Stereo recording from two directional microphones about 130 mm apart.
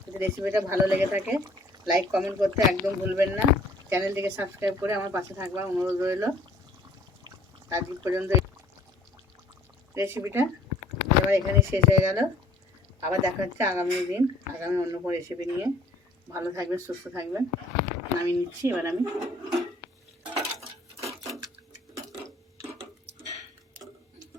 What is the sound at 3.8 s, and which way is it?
Speech, 20° right (ahead or behind).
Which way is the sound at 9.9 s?
20° right (ahead or behind).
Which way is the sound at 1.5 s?
30° right (ahead or behind).